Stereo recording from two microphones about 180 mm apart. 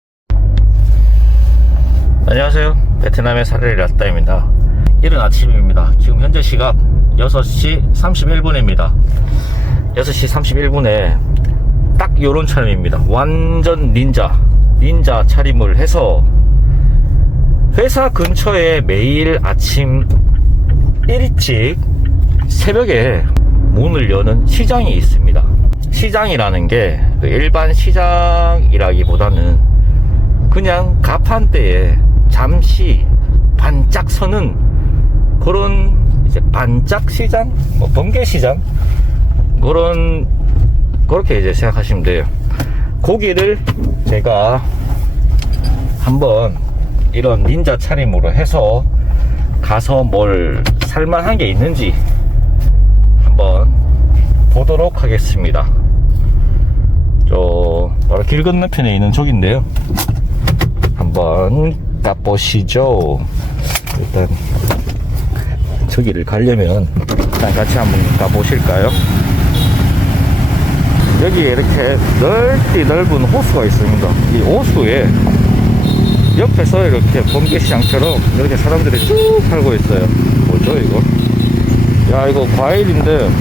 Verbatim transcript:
안녕하세요. 베트남의 사레리 라따입니다. 이른 아침입니다. 지금 현재 시각 여섯 시 삼십일 분입니다. 여섯 시 삼십일 분에 딱 요런 차림입니다. 완전 닌자 닌자 차림을 해서 회사 근처에 매일 아침 일찍 새벽에 문을 여는 시장이 있습니다. 시장이라는 게 일반 시장이라기보다는 그냥 가판대에 잠시 반짝 서는 그런 이제 반짝 시장, 뭐 번개 시장 그런 그렇게 이제 생각하시면 돼요. 고기를 제가 한번 이런 닌자 차림으로 해서 가서 뭘 살만한 게 있는지 한번 보도록 하겠습니다. 저 바로 길 건너편에 있는 쪽인데요. 한번 가보시죠. 일단 저기를 가려면 일단 같이 한번 가보실까요? 여기에 이렇게 넓디 넓은 호수가 있습니다. 이 호수에 옆에서 이렇게 번개시장처럼 이렇게 사람들이 쭉 팔고 있어요. 뭐죠 이거? 야, 이거 과일인데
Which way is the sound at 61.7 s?
25° left (ahead or behind).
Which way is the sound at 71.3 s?
15° right (ahead or behind).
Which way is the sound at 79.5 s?
5° left (ahead or behind).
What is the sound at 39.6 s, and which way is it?
Speech, 5° right (ahead or behind).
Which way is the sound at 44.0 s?
20° right (ahead or behind).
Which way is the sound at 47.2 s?
Centre (ahead or behind).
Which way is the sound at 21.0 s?
15° right (ahead or behind).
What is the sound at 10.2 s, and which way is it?
Speech, 20° right (ahead or behind).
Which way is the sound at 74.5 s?
5° right (ahead or behind).